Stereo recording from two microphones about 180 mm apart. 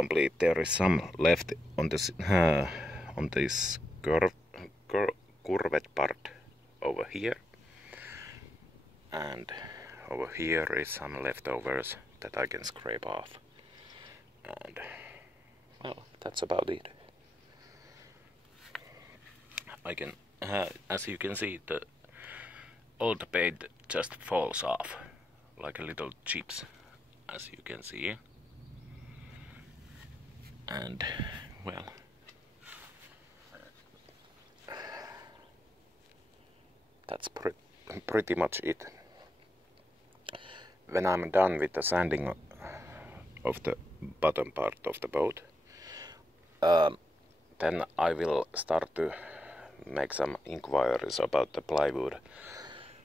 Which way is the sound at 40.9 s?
15° right (ahead or behind).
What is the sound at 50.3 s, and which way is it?
Speech, 5° left (ahead or behind).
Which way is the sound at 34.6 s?
20° right (ahead or behind).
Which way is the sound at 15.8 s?
25° right (ahead or behind).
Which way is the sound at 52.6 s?
25° right (ahead or behind).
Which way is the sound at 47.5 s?
5° right (ahead or behind).